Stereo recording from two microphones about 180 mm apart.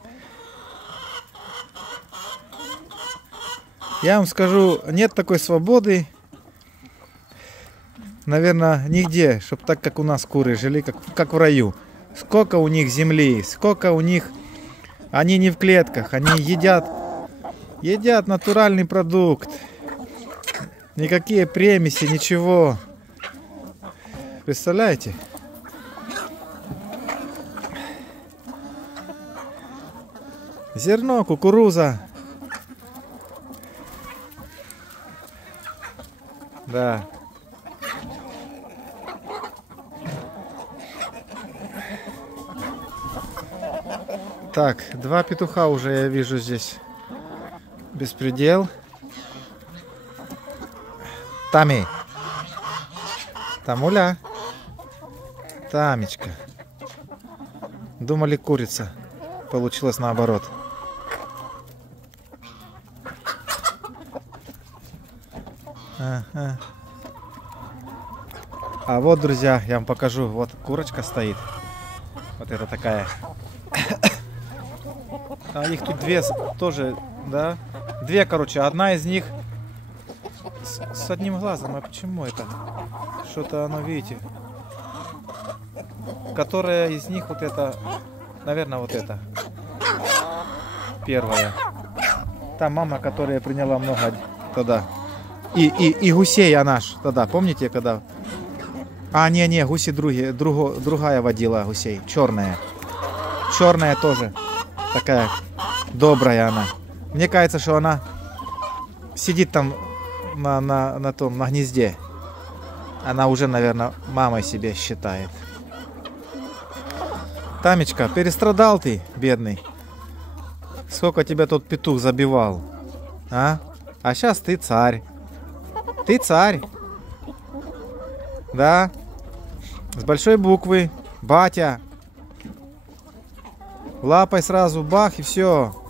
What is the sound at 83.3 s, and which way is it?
Speech, 10° right (ahead or behind).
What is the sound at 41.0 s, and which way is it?
Chicken, 65° left (ahead or behind).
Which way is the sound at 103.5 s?
5° right (ahead or behind).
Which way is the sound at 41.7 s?
5° left (ahead or behind).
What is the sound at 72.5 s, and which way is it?
Speech, 5° right (ahead or behind).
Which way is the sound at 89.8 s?
20° right (ahead or behind).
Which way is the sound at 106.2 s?
5° right (ahead or behind).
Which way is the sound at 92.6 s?
5° left (ahead or behind).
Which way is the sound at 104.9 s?
10° right (ahead or behind).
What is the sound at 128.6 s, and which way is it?
A man's voice, 5° right (ahead or behind).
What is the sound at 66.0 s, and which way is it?
Speech, centre (ahead or behind).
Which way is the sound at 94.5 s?
Centre (ahead or behind).